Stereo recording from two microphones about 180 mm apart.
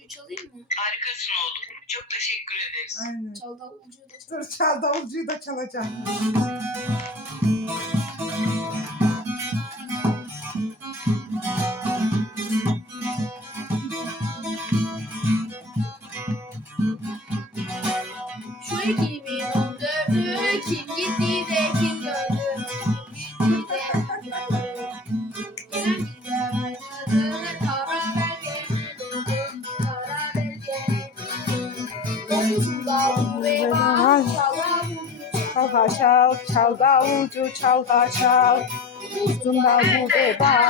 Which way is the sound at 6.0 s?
15° right (ahead or behind).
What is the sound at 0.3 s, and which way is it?
Speech, 40° left (ahead or behind).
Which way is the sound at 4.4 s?
55° left (ahead or behind).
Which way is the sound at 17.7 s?
5° right (ahead or behind).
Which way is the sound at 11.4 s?
10° right (ahead or behind).